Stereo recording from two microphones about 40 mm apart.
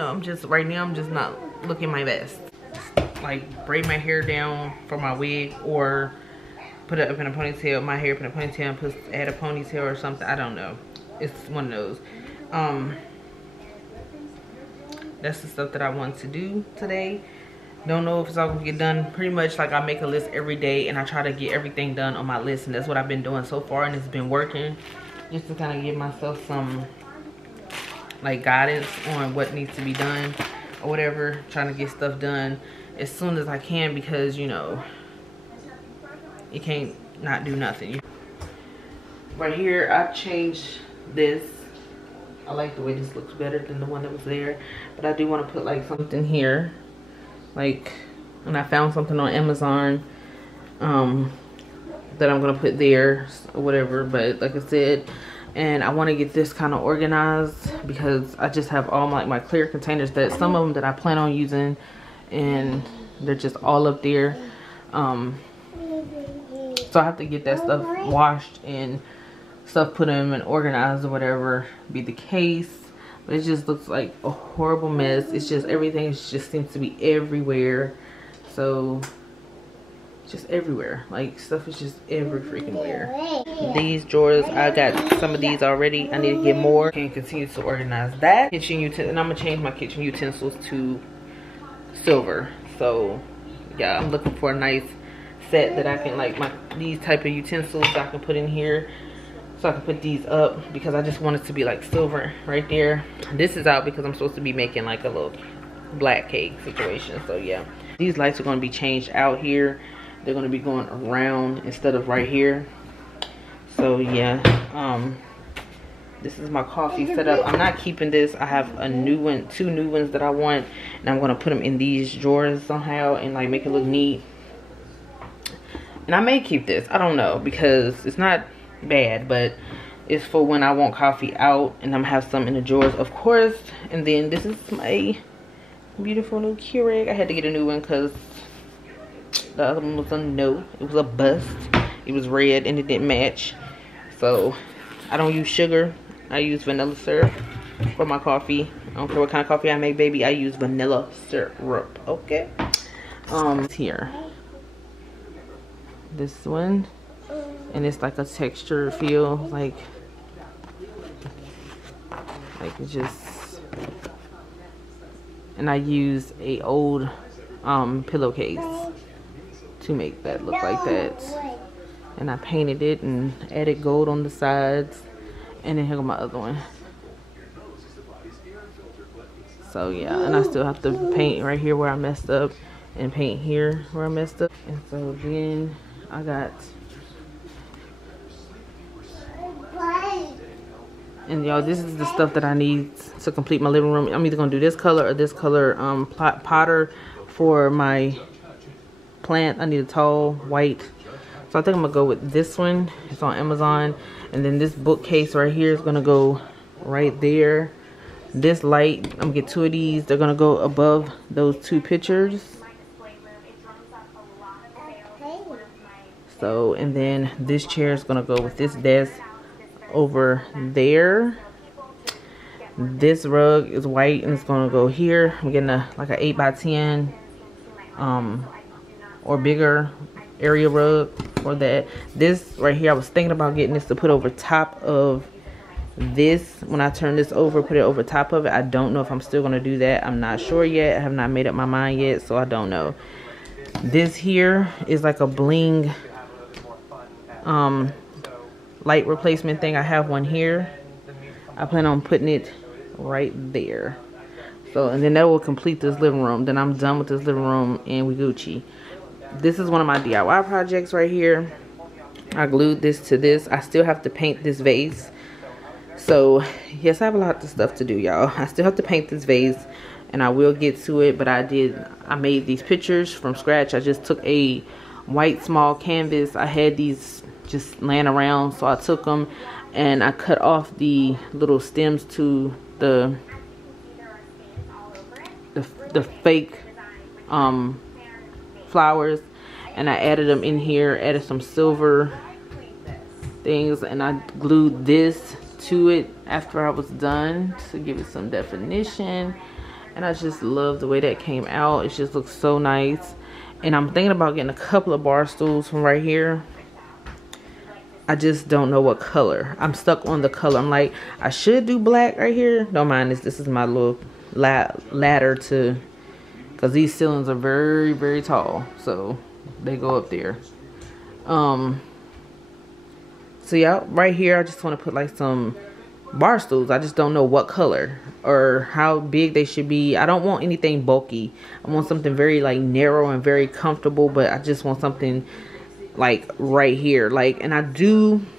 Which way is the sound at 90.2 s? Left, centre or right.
Right.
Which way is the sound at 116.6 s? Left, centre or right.
Centre.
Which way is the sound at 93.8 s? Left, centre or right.
Right.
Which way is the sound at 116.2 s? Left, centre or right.
Left.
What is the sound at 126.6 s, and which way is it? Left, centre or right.
Speech, left.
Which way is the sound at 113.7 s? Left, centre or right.
Left.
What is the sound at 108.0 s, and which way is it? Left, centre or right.
Speech, left.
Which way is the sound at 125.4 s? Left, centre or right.
Left.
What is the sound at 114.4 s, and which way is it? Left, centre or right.
Speech, centre.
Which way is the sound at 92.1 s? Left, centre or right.
Centre.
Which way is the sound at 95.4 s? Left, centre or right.
Centre.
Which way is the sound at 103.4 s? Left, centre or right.
Centre.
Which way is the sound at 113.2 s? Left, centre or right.
Left.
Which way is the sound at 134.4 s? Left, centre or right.
Centre.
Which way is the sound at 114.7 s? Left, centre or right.
Left.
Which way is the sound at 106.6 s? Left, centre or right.
Centre.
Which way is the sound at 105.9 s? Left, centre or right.
Right.